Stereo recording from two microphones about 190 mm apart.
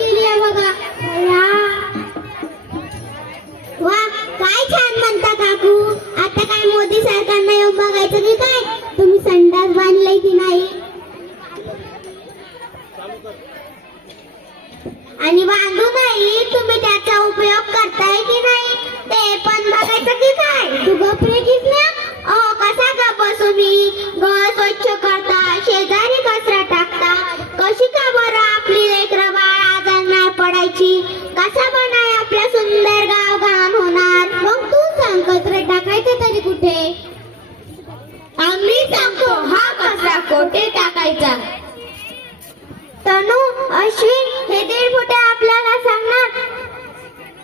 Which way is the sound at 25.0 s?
65° right (ahead or behind).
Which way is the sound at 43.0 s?
60° right (ahead or behind).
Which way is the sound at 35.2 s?
60° right (ahead or behind).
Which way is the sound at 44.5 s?
60° right (ahead or behind).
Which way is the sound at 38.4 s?
65° right (ahead or behind).